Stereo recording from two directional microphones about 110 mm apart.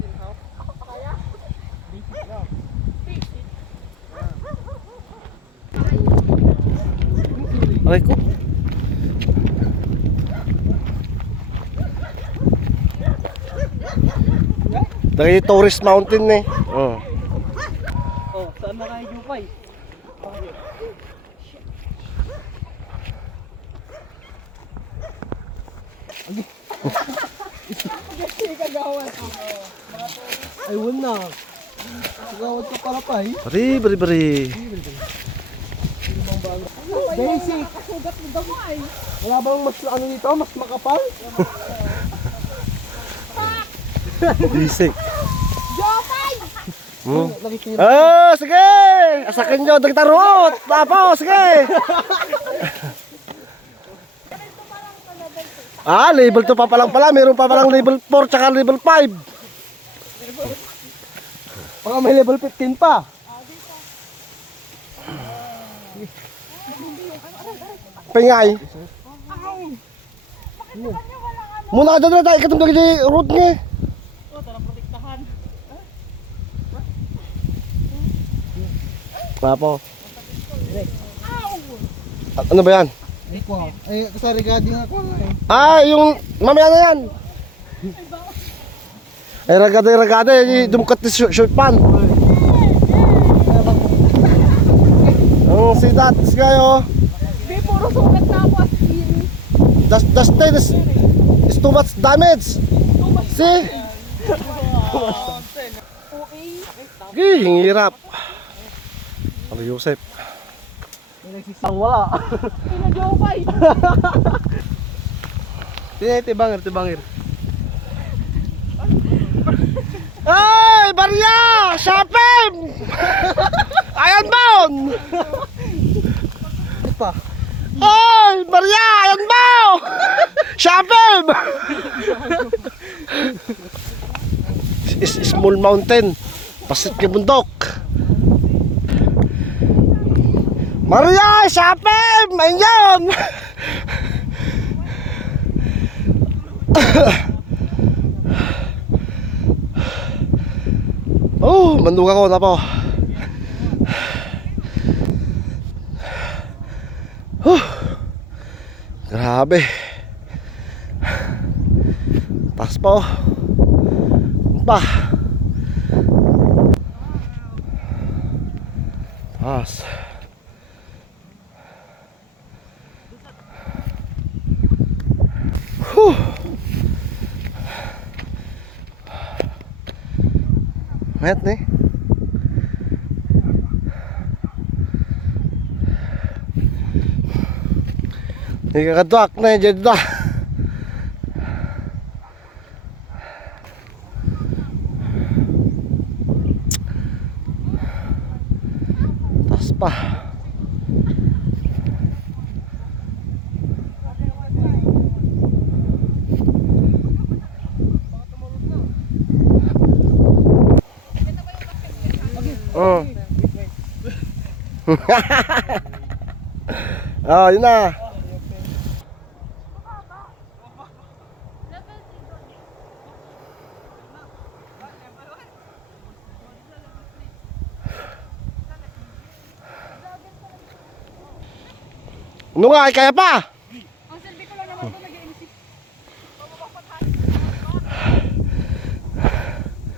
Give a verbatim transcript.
Aray ko. Dari tourist mountain eh. Oh. Oh, saan na kayo Jupay? Ay, wala. Gawad ka para pa eh. Bari, bari, bari. Basic. Sugat mo daw ay. Wala bang mas ano dito? Mas makapal? Basic. Jopay! Hmm? Ah, sige! Asakin nyo, dagtarot! Tapos, sige! Ah, level two pa palang pala. Meron pa palang level four tsaka level five. Baka may level fifteen pa. Pingay. Muna ka doon na tayo. Ikatong doon yung route nga. O, talang protektahan. Wala po. Ano ba yan? Eh, kasi regarding ako eh. Ah, yung mamaya na yan. Ay, ragada, ragada. Dumukat ni short pan. Ang sidat, kayo. Di, puro sukat na ako as in. That's, that's the, this is too much damage. See? Okay, hirap. Ano, Yosef? Ang wala. Pinag-jopay. Tinitibangir, tibangir. Ay, barya! Shopping! Iron bound! Pa. Ay, barya! Iron bound! Shopping! Small mountain. Pasit ke bundok. Maria, Shapem! Ayun! Oh, mandung ako na po. Huh. Grabe. Taas po. Pa. Taas. Huh. Mayat nih. Ini kakak nih jadi dah. Tas pa. Oh. Oh, yun na. Ano nga, ay kaya pa? Ang selfie ko lang naman ito nag-iisip.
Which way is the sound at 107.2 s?
20° right (ahead or behind).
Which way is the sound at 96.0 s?
35° right (ahead or behind).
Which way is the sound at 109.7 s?
25° right (ahead or behind).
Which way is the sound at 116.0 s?
Centre (ahead or behind).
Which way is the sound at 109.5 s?
40° right (ahead or behind).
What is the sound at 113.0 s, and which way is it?
Speech, centre (ahead or behind).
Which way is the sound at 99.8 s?
35° right (ahead or behind).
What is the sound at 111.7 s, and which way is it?
Speech, 20° right (ahead or behind).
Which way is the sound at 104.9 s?
45° left (ahead or behind).